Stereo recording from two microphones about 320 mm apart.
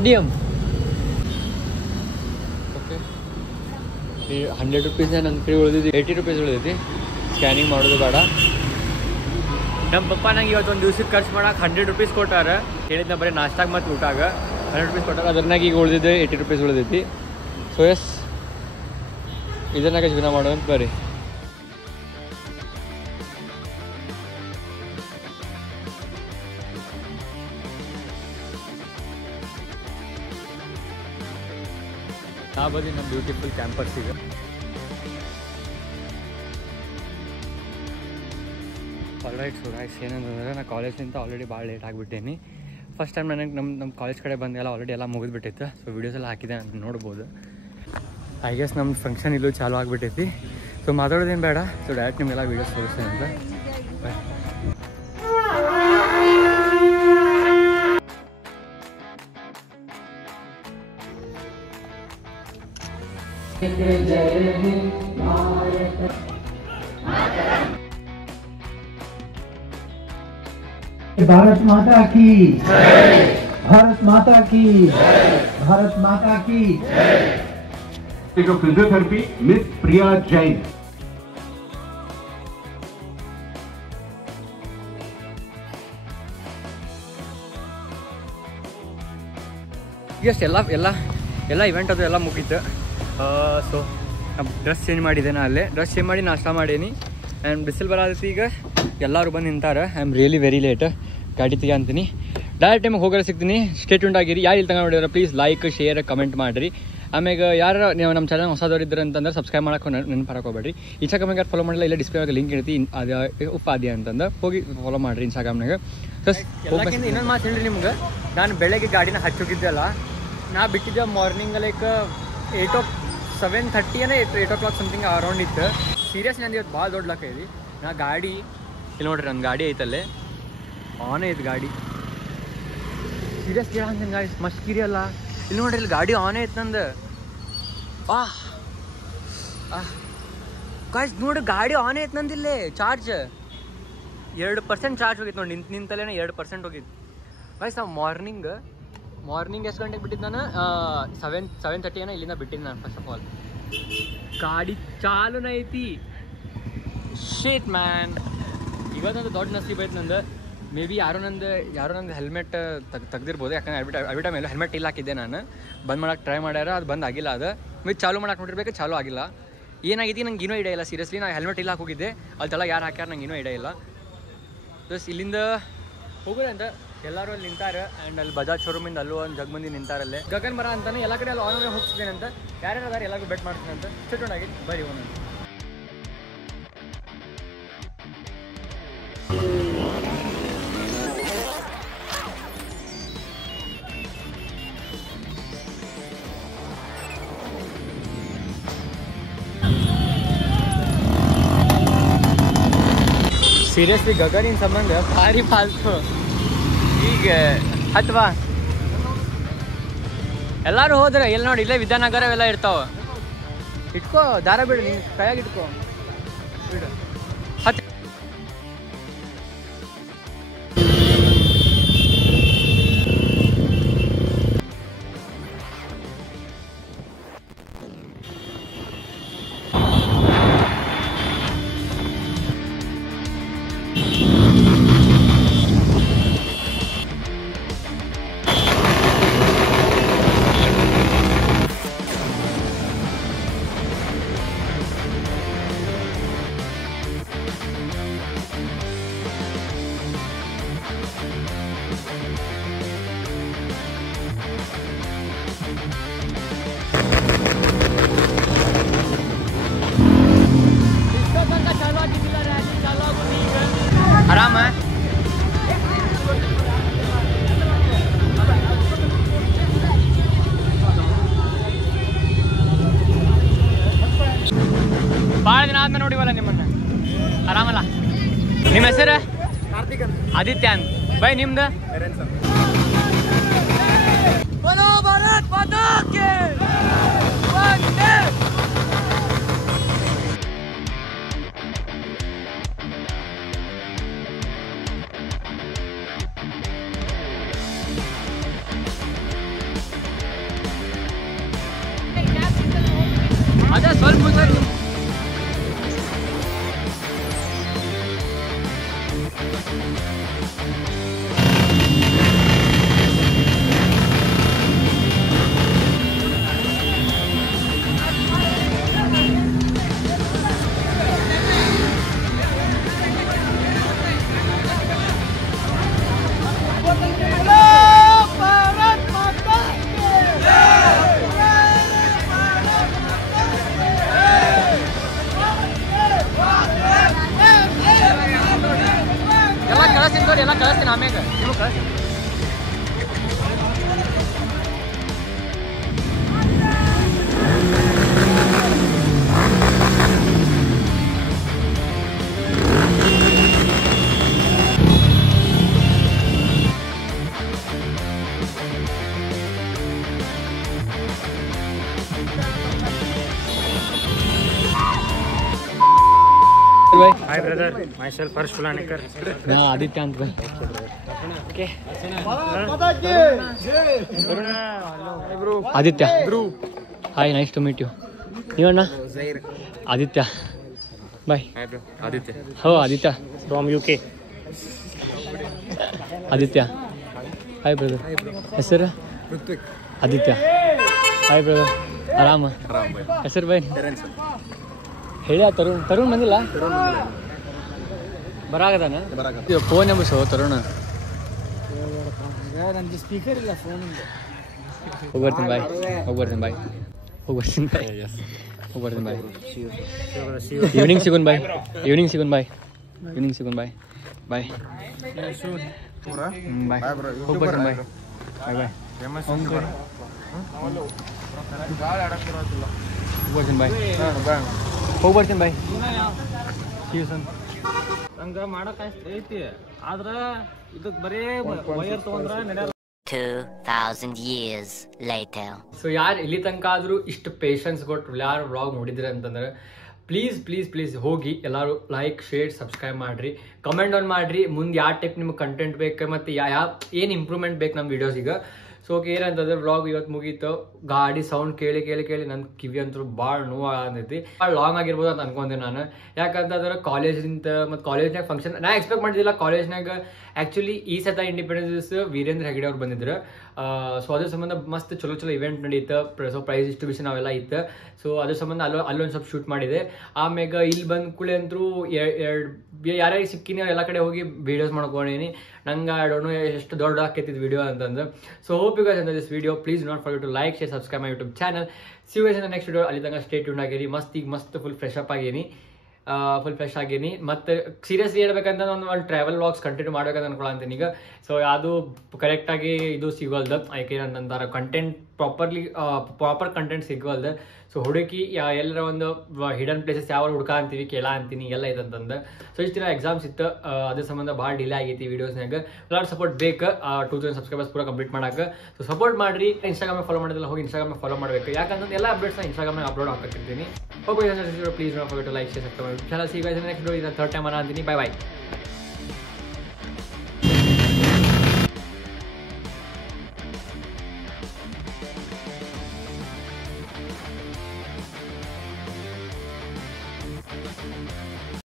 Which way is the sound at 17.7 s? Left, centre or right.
Centre.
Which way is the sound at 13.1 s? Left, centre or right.
Centre.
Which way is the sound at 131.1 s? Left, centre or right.
Centre.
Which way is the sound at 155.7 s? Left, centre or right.
Centre.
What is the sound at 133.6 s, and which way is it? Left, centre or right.
Speech, centre.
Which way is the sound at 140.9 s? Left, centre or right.
Centre.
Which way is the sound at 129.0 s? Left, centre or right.
Centre.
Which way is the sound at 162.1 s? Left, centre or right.
Centre.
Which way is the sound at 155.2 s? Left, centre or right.
Centre.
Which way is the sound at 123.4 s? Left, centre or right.
Centre.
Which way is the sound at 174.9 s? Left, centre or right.
Centre.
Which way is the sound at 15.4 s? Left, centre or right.
Centre.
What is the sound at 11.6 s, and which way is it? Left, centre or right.
Speech, right.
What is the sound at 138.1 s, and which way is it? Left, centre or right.
Speech, centre.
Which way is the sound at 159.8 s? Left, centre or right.
Left.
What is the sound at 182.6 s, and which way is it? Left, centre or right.
Speech, centre.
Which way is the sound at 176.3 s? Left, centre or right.
Centre.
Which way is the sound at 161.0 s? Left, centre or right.
Centre.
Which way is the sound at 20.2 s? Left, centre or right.
Centre.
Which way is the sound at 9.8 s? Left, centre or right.
Centre.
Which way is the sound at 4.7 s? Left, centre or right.
Centre.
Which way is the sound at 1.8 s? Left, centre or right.
Centre.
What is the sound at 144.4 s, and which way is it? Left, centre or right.
Speech, centre.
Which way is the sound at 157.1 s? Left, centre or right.
Centre.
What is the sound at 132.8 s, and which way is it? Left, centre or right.
Vehicle, centre.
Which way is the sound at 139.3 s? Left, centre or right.
Centre.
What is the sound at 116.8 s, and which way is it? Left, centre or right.
Speech, centre.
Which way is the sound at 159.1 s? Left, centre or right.
Centre.